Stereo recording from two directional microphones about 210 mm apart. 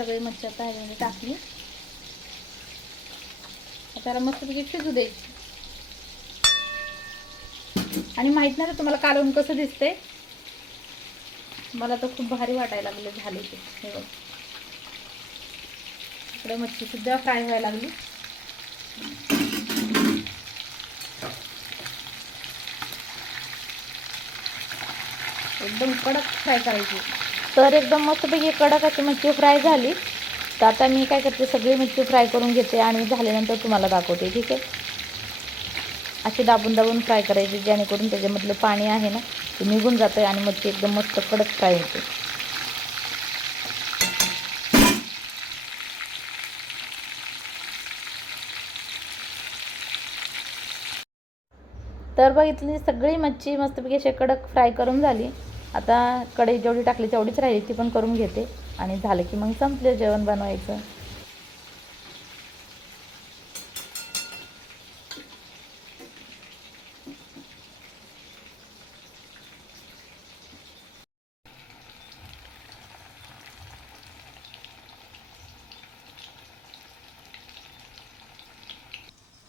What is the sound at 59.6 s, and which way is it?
Stir, 5° right (ahead or behind).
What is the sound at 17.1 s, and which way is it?
Speech, 10° left (ahead or behind).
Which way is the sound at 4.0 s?
20° left (ahead or behind).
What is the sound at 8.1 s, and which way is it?
Speech, 20° left (ahead or behind).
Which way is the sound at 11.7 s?
10° left (ahead or behind).